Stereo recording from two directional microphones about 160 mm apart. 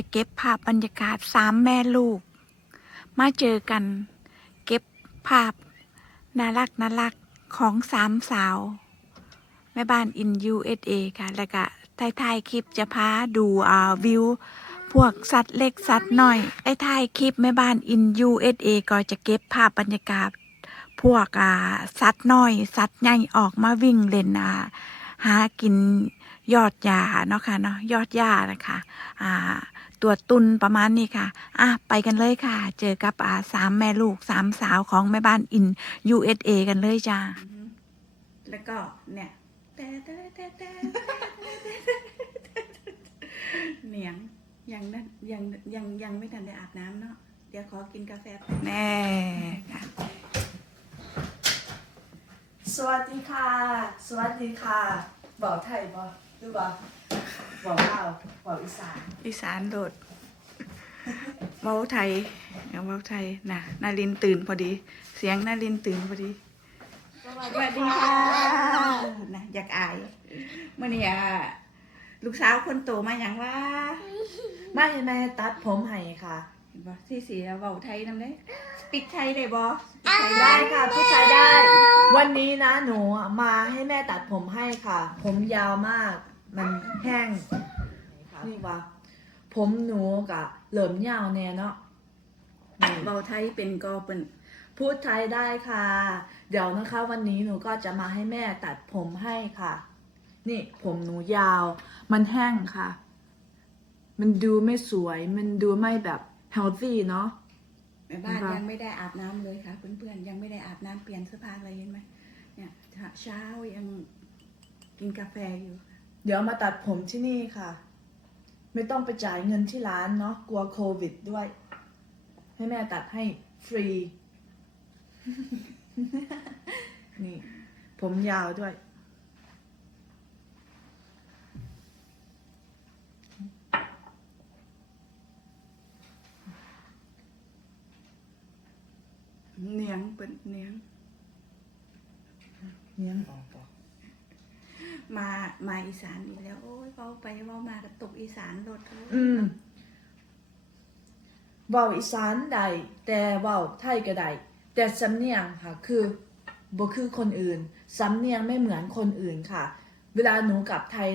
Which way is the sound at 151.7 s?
20° right (ahead or behind).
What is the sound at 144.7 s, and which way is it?
A woman's voice, 15° left (ahead or behind).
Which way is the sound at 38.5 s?
10° left (ahead or behind).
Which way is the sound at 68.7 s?
Centre (ahead or behind).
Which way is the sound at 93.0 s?
15° left (ahead or behind).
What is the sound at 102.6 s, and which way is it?
A woman's voice, 10° right (ahead or behind).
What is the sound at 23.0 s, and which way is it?
A woman's voice, 10° left (ahead or behind).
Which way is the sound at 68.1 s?
20° left (ahead or behind).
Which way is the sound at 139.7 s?
15° left (ahead or behind).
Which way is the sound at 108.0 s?
15° left (ahead or behind).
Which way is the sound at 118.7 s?
25° right (ahead or behind).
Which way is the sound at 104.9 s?
20° right (ahead or behind).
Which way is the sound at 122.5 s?
20° right (ahead or behind).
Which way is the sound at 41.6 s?
10° left (ahead or behind).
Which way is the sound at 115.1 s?
15° left (ahead or behind).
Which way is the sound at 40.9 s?
20° right (ahead or behind).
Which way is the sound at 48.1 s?
5° left (ahead or behind).